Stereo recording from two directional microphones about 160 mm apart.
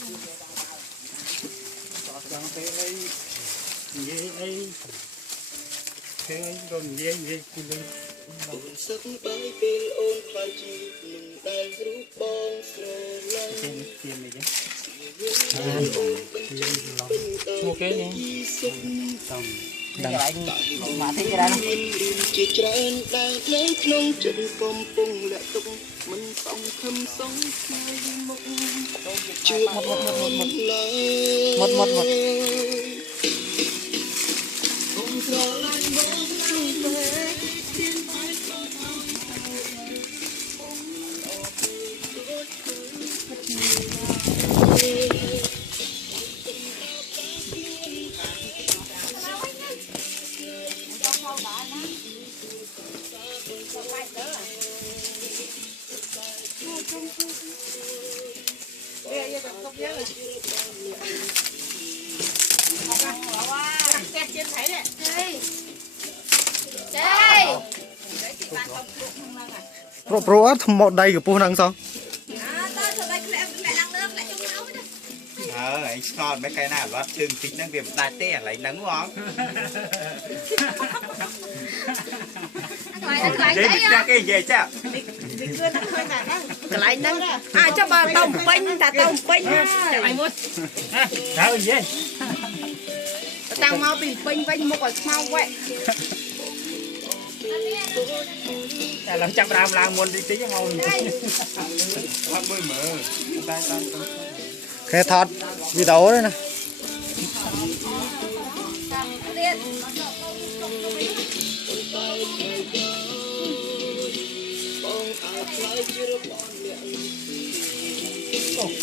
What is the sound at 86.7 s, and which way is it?
A man's voice, 35° right (ahead or behind).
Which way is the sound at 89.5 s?
40° right (ahead or behind).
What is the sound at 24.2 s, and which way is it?
Music, 10° right (ahead or behind).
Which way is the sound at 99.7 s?
35° left (ahead or behind).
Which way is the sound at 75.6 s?
15° right (ahead or behind).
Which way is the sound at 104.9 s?
Centre (ahead or behind).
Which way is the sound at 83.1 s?
20° right (ahead or behind).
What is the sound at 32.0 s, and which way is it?
Speech, 25° left (ahead or behind).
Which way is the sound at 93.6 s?
25° right (ahead or behind).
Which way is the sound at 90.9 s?
25° right (ahead or behind).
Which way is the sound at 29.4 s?
10° left (ahead or behind).